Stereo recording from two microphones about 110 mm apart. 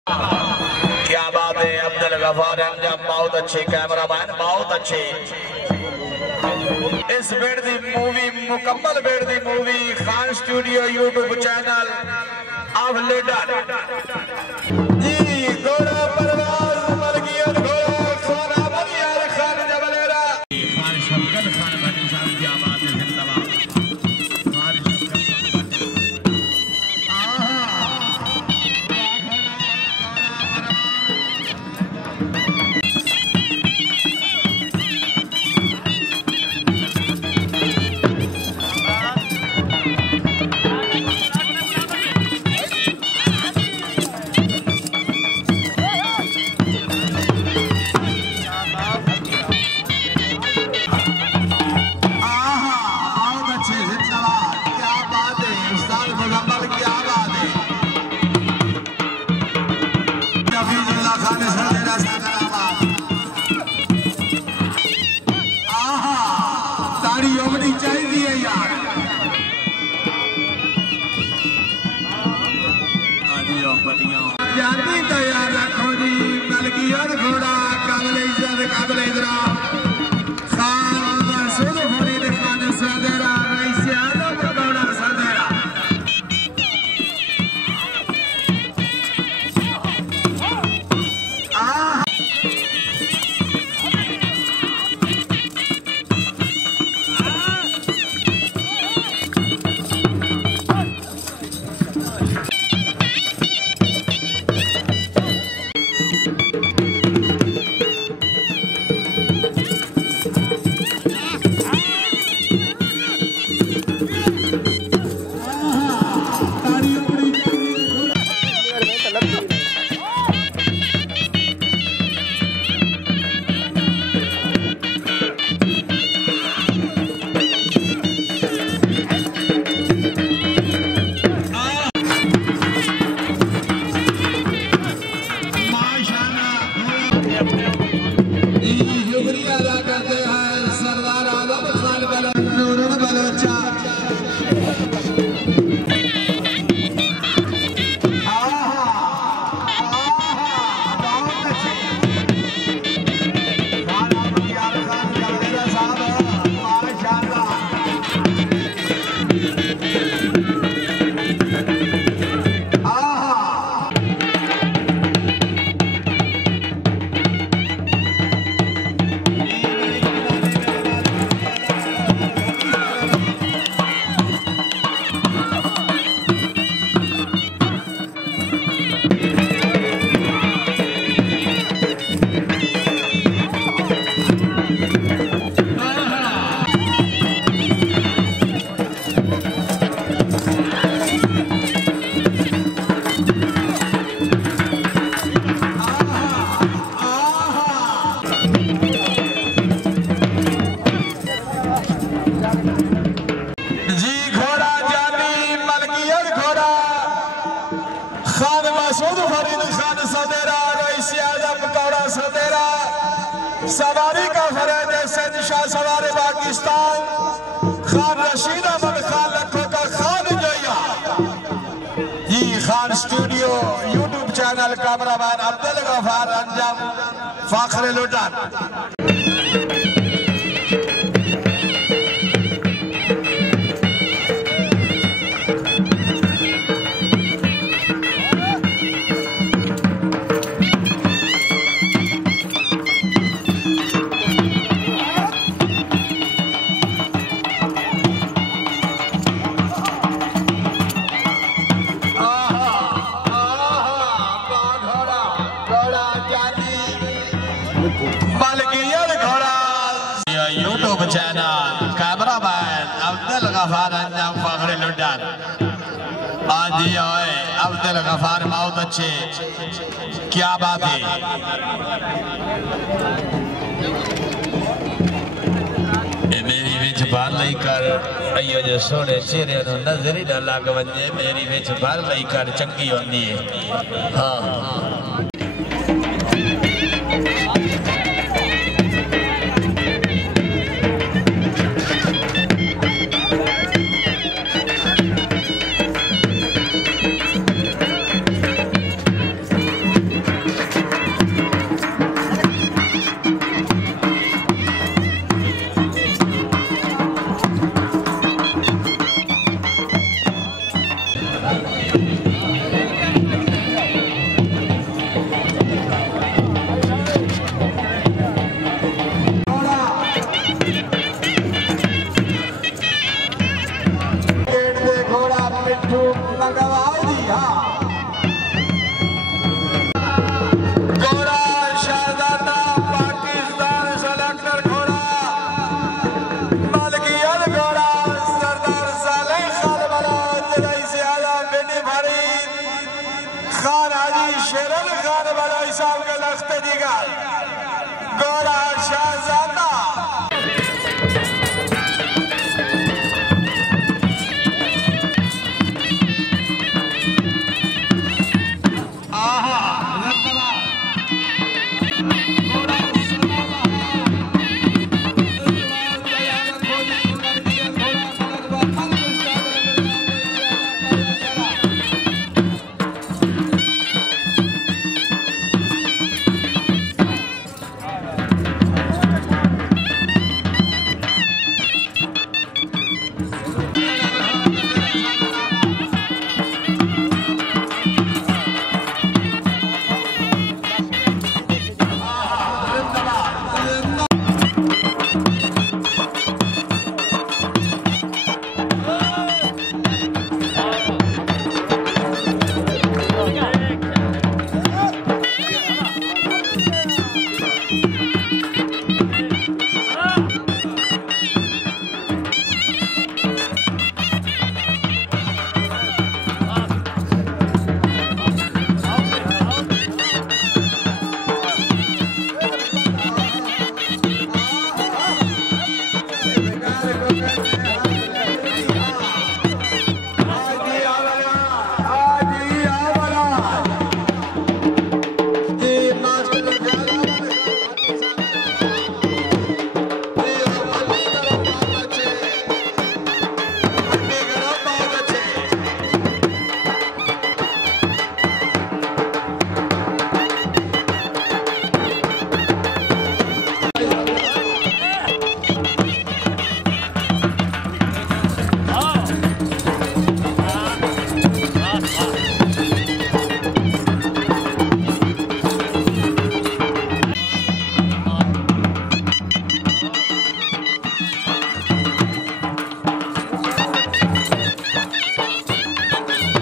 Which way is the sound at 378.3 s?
5° left (ahead or behind).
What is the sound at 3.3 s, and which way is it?
A man's voice, 25° left (ahead or behind).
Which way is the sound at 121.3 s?
Centre (ahead or behind).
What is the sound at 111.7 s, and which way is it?
Music, 20° left (ahead or behind).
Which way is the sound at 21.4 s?
40° left (ahead or behind).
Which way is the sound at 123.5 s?
10° left (ahead or behind).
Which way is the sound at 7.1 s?
20° left (ahead or behind).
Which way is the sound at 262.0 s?
5° left (ahead or behind).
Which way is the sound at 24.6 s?
20° left (ahead or behind).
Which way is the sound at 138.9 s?
45° right (ahead or behind).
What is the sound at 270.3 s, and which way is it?
Speech, 5° left (ahead or behind).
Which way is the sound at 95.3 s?
15° left (ahead or behind).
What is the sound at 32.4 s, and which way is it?
Music, 15° left (ahead or behind).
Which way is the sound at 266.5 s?
5° left (ahead or behind).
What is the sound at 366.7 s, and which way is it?
Music, 10° left (ahead or behind).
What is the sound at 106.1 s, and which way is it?
Music, 20° left (ahead or behind).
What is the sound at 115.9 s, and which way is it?
Music, 30° left (ahead or behind).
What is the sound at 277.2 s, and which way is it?
A man's voice, 10° right (ahead or behind).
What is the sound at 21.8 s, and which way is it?
Music, 20° left (ahead or behind).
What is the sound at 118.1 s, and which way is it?
Music, centre (ahead or behind).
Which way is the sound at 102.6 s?
10° left (ahead or behind).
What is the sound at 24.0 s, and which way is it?
Music, 35° left (ahead or behind).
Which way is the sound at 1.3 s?
25° left (ahead or behind).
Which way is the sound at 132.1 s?
Centre (ahead or behind).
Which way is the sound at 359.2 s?
10° right (ahead or behind).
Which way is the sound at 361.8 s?
15° left (ahead or behind).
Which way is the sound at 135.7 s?
40° left (ahead or behind).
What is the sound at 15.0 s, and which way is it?
Music, 5° right (ahead or behind).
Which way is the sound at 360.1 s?
10° left (ahead or behind).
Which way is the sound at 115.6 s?
20° left (ahead or behind).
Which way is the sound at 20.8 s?
20° left (ahead or behind).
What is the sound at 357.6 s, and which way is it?
Music, 10° left (ahead or behind).